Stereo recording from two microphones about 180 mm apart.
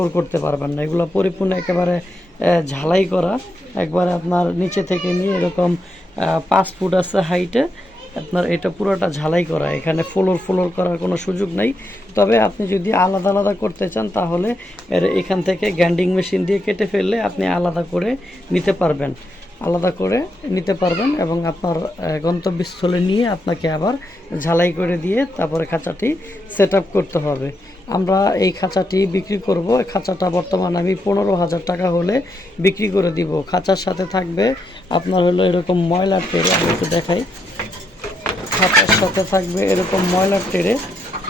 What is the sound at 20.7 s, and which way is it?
Speech, 20° left (ahead or behind).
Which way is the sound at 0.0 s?
10° left (ahead or behind).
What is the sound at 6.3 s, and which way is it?
Speech, 10° right (ahead or behind).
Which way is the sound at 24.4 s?
10° left (ahead or behind).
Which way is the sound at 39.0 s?
15° left (ahead or behind).